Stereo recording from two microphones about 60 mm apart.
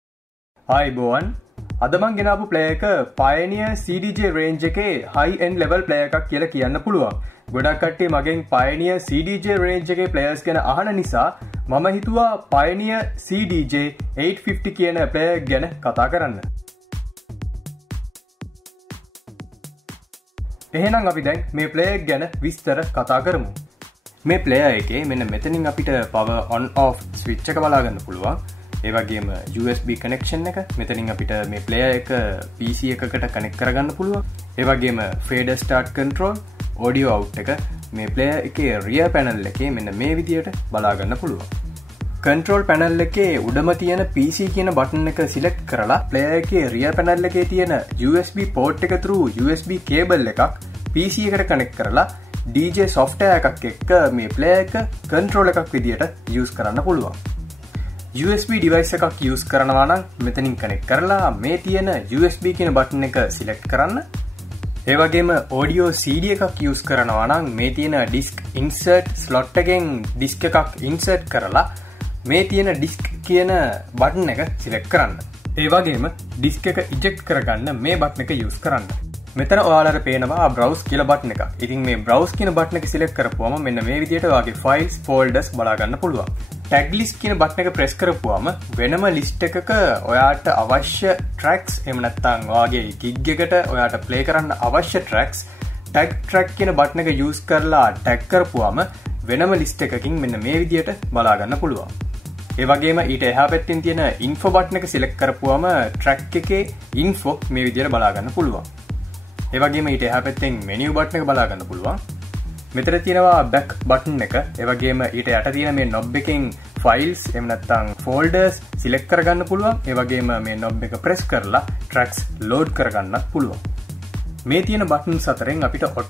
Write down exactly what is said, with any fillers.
ආයිබෝවන් අද මම ගෙනාවු ප්ලේයර් එක Pioneer C D J range එකේ high end level player එකක් කියලා කියන්න පුළුවන්. ගොඩක් කට්ටිය මගෙන් Pioneer C D J range එකේ players ගැන අහන නිසා මම හිතුවා Pioneer C D J eight fifty කියන player ගැන කතා කරන්න. එහෙනම් අපි දැන් මේ player ගැන විස්තර කතා කරමු. මේ player එකේ මෙන්න මෙතනින් අපිට power on off switch එක බලා ගන්න පුළුවන්. ඒ වගේම U S B connection එක මෙතනින් අපිට මේ player එක P C එකකට connect කරගන්න පුළුවන්. ඒ වගේම fader start control, audio out එක මේ player එකේ rear panel එකේ මෙන්න මේ විදියට බලා ගන්න පුළුවන්. control panel එකේ උඩම තියෙන P C කියන button එක select කරලා player එකේ rear panel එකේ තියෙන U S B port එක through U S B cable එකක් P C එකට connect කරලා D J software එකක් එක්ක මේ player එක control එකක් විදියට use කරන්න පුළුවන්. U S B device එකක් use කරනවා නම් මෙතනින් connect කරලා මේ තියෙන U S B කියන button එක select කරන්න. ඒ වගේම audio C D එකක් use කරනවා නම් මේ තියෙන disk insert slot එකෙන් disk එකක් insert කරලා මේ තියෙන disk කියන button එක select කරන්න. ඒ වගේම disk එක eject කරගන්න මේ button එක use කරන්න. මෙතන ඔයාලට පේනවා browse කියලා button එක. ඉතින් මේ browse කියන button එක select කරපුවම මෙන්න මේ විදියට ඔයාගේ files folders බලා ගන්න පුළුවන්. tag list කියන button එක press කරපුවම වෙනම list එකක ඔයාට අවශ්‍ය tracks එහෙම නැත්නම් ඔයාගේ gig එකට ඔයාට play කරන්න අවශ්‍ය tracks tag track කියන button එක use කරලා tag කරපුවම වෙනම list එකකින් මෙන්න මේ විදියට බලා ගන්න පුළුවන්. ඒ වගේම ඊට එහා පැත්තෙන් තියෙන info button එක select කරපුවම track එකේ info මේ විදියට බලා ගන්න පුළුවන්. ඒ වගේම ඊට එහා පැත්තෙන් menu button එක බලා ගන්න පුළුවන්. මෙතන තියෙනවා back button එක. ඒ වගේම ඊට යට තියෙන මේ knob එකෙන් files එහෙම නැත්නම් folders select කරගන්න පුළුවන්. ඒ වගේම මේ knob එක press කරලා tracks load කරගන්නත් පුළුවන්. මේ තියෙන buttons අතරින් අපිට auto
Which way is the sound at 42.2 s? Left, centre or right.
Right.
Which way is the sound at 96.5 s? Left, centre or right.
Right.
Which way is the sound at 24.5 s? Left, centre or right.
Right.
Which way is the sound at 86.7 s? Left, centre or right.
Right.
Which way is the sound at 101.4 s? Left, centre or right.
Right.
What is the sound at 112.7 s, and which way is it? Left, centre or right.
Speech, right.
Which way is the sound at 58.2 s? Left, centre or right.
Right.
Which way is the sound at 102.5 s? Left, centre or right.
Right.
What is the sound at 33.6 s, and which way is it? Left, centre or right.
Speech, right.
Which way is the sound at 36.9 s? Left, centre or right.
Right.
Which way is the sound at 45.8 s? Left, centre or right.
Right.